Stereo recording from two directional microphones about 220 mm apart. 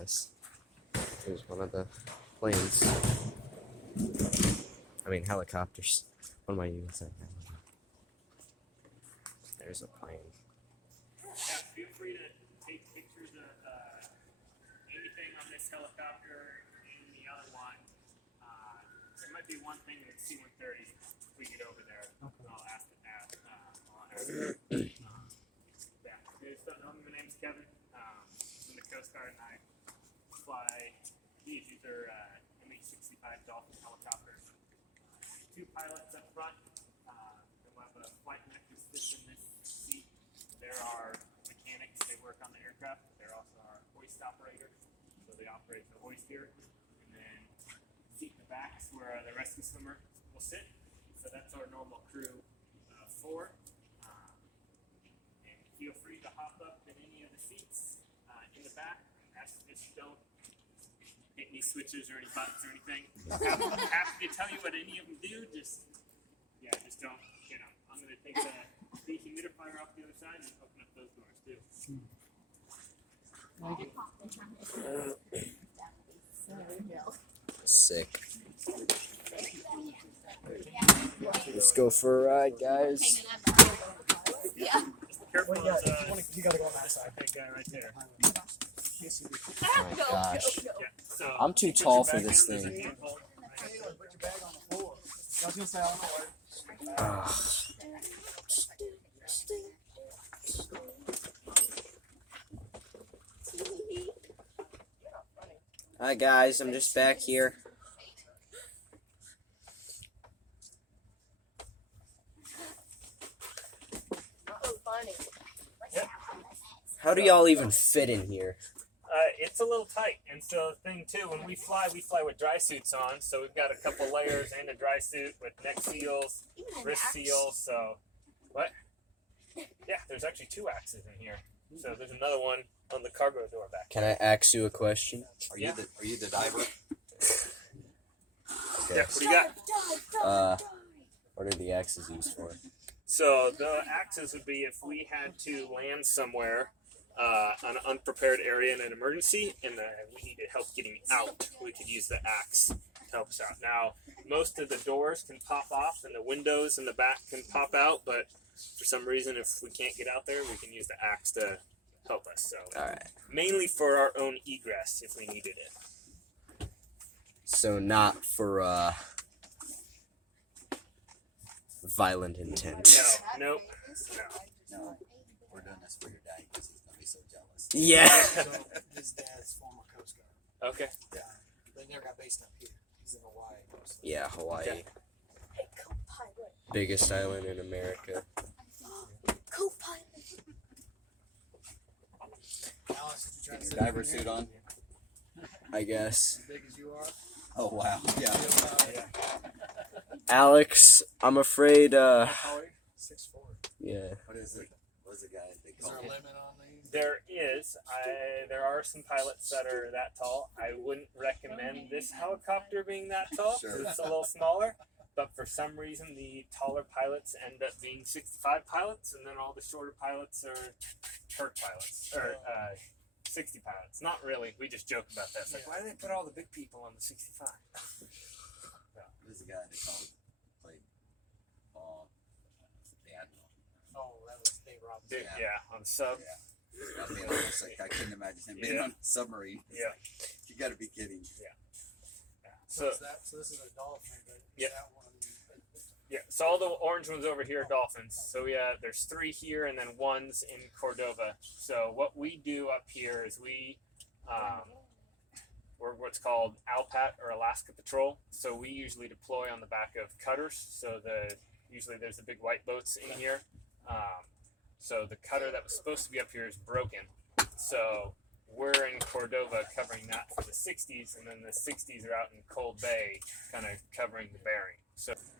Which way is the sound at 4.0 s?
50° left (ahead or behind).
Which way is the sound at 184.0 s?
5° left (ahead or behind).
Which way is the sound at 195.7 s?
Centre (ahead or behind).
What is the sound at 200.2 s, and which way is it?
Speech, 5° left (ahead or behind).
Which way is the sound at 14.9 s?
55° right (ahead or behind).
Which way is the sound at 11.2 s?
Centre (ahead or behind).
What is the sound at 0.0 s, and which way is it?
Speech, centre (ahead or behind).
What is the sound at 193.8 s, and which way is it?
Speech, 20° right (ahead or behind).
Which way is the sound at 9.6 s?
Centre (ahead or behind).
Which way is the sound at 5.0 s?
Centre (ahead or behind).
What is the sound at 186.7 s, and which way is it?
Speech, 5° left (ahead or behind).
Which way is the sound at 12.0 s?
15° left (ahead or behind).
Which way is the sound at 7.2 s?
10° right (ahead or behind).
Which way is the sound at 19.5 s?
10° left (ahead or behind).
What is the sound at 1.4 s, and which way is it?
Speech, centre (ahead or behind).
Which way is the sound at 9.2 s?
20° left (ahead or behind).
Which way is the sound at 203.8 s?
10° left (ahead or behind).